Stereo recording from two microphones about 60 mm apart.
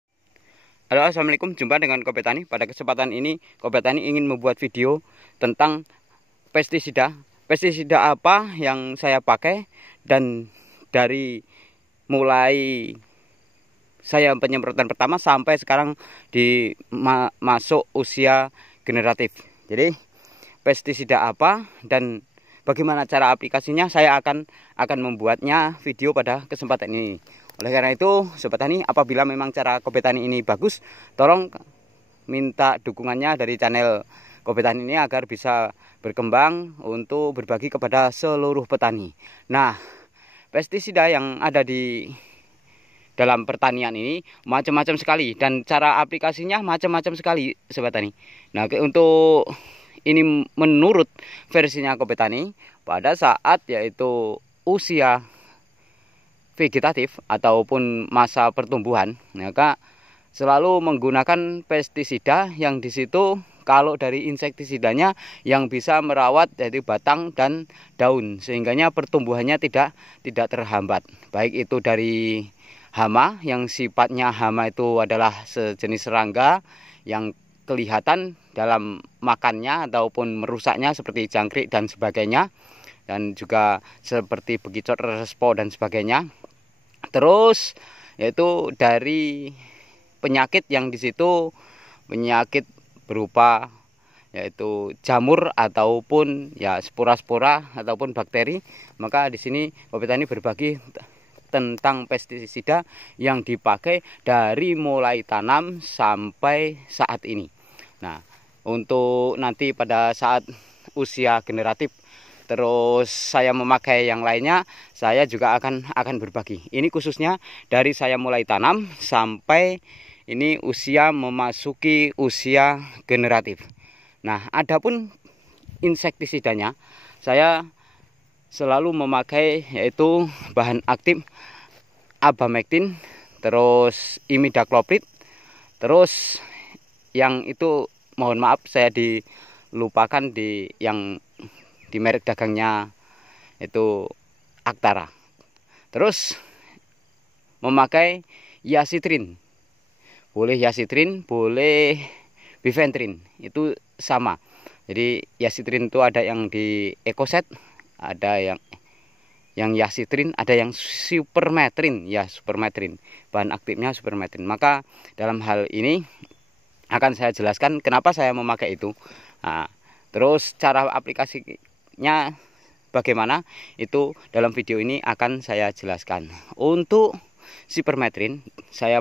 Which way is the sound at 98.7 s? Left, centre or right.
Right.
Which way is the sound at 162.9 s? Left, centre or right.
Right.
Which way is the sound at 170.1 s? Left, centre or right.
Right.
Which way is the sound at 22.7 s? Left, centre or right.
Right.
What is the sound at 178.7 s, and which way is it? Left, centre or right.
Speech, centre.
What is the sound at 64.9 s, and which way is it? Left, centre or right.
Speech, centre.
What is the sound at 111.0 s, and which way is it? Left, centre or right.
Speech, centre.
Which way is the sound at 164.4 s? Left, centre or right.
Centre.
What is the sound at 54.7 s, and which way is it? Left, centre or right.
Speech, centre.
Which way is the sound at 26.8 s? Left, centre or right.
Right.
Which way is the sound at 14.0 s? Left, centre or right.
Right.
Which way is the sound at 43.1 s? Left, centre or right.
Centre.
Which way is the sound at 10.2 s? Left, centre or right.
Right.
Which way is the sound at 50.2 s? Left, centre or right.
Centre.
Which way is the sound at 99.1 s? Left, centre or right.
Right.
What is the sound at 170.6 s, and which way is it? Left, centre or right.
Speech, centre.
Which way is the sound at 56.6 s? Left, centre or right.
Centre.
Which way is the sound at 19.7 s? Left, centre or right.
Right.